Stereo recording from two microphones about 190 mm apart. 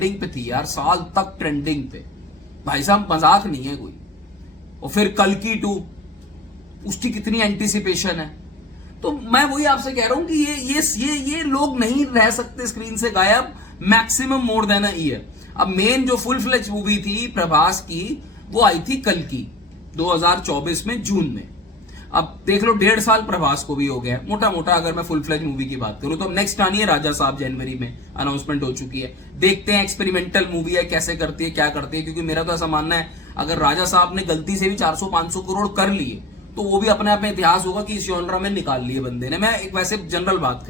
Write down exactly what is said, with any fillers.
Trending पे थी यार, साल तक ट्रेंडिंग पे, भाई साहब मजाक नहीं है कोई। और फिर कल्कि टू, उसकी कितनी एंटीसिपेशन है। तो मैं वही आपसे कह रहा हूं कि ये ये ये ये लोग नहीं रह सकते स्क्रीन से गायब maximum more than a year. अब मेन जो फुल फ्लेज मूवी थी प्रभास की, वो आई थी कल्कि दो हज़ार चौबीस में जून में। अब देख लो डेढ़ साल प्रभास को भी हो गया मोटा मोटा, अगर मैं फुल फ्लेज मूवी की बात करूं तो। अब नेक्स्ट आनी है राजा साहब, जनवरी में अनाउंसमेंट हो चुकी है। देखते हैं एक्सपेरिमेंटल मूवी है, कैसे करती है क्या करती है, क्योंकि मेरा तो ऐसा मानना है अगर राजा साहब ने गलती से भी चार सौ पांच सौ करोड़ कर लिए तो वो भी अपने आप में इतिहास होगा कि इस जॉनरा में निकाल लिए बंदे ने। मैं एक वैसे जनरल बात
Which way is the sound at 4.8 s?
15° left (ahead or behind).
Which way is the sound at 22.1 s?
15° left (ahead or behind).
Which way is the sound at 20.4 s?
15° left (ahead or behind).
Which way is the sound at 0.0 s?
15° left (ahead or behind).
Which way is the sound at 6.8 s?
15° left (ahead or behind).